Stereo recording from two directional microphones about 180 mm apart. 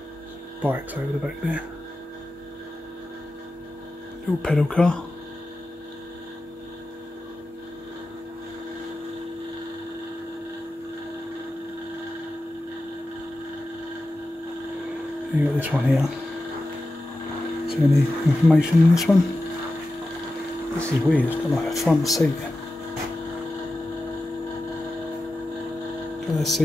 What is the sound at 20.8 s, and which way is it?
Speech, 5° left (ahead or behind).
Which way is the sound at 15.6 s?
5° right (ahead or behind).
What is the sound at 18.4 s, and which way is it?
Speech, centre (ahead or behind).